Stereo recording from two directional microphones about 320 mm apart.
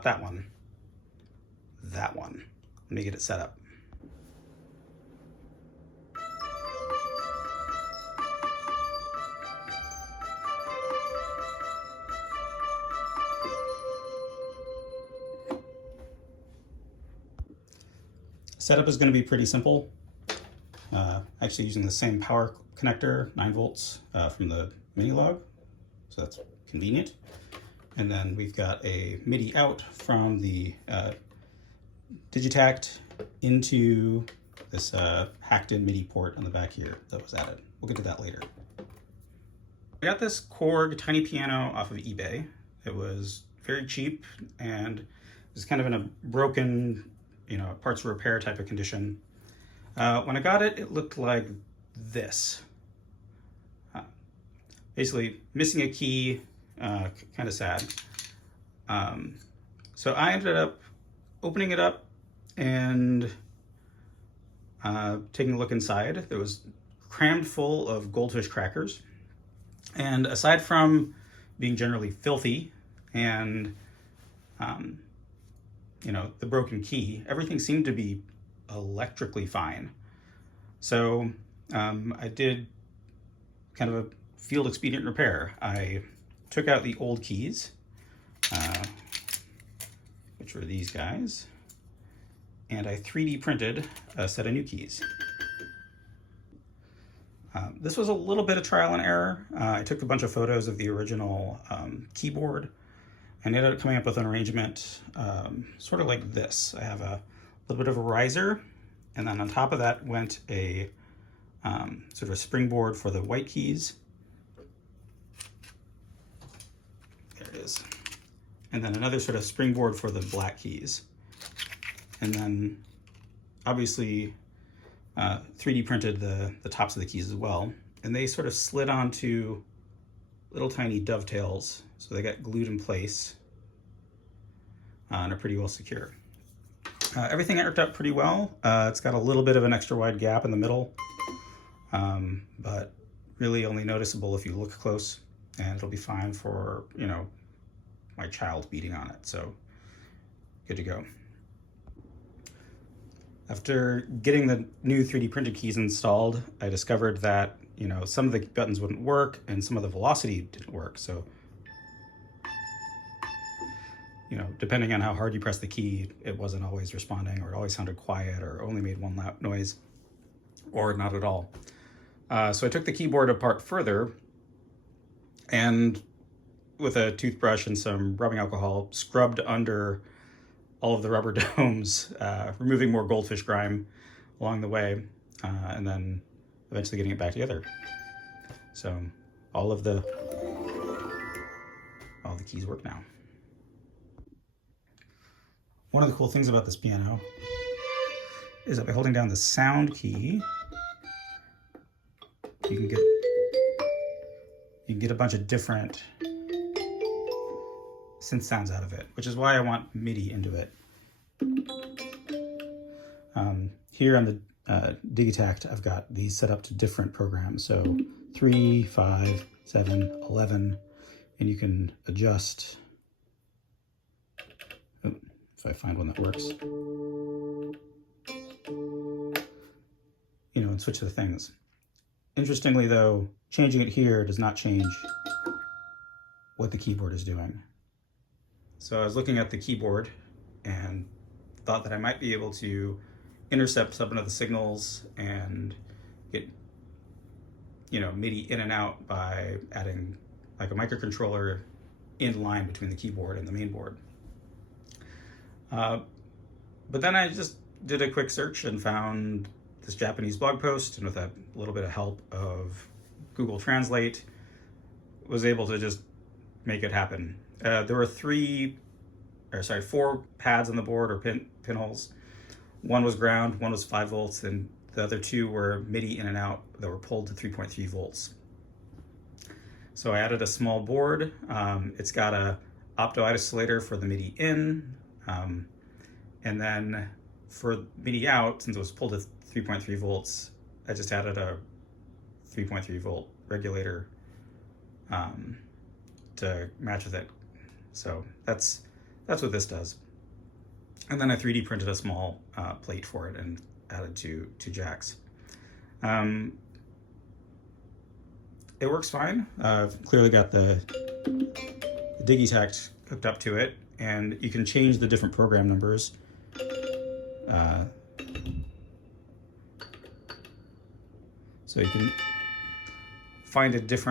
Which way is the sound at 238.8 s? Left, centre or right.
Centre.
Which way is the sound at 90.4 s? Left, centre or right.
Centre.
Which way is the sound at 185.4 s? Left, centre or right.
Centre.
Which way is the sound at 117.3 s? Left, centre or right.
Centre.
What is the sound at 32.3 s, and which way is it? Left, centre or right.
Speech, centre.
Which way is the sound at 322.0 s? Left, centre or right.
Centre.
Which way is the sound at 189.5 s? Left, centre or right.
Centre.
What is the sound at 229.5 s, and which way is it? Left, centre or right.
Music, centre.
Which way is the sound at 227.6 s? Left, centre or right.
Centre.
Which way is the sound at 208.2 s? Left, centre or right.
Centre.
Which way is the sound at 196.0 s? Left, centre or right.
Right.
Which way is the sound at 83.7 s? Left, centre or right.
Centre.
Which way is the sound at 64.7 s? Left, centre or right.
Centre.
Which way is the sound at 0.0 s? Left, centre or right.
Centre.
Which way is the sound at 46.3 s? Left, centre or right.
Centre.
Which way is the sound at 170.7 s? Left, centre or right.
Centre.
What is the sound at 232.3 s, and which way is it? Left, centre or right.
Speech, centre.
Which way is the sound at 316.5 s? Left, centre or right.
Centre.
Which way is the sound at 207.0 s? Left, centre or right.
Centre.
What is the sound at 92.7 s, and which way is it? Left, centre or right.
Speech, centre.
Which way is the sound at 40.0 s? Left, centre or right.
Centre.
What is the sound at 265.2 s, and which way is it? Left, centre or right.
Speech, centre.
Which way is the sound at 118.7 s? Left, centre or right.
Centre.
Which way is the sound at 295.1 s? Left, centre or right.
Centre.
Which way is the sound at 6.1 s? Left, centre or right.
Centre.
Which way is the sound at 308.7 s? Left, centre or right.
Centre.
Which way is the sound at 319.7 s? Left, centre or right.
Centre.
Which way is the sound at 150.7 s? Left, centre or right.
Centre.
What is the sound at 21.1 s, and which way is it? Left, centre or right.
Speech, centre.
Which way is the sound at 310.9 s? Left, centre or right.
Centre.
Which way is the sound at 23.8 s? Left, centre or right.
Left.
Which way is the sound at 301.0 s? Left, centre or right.
Centre.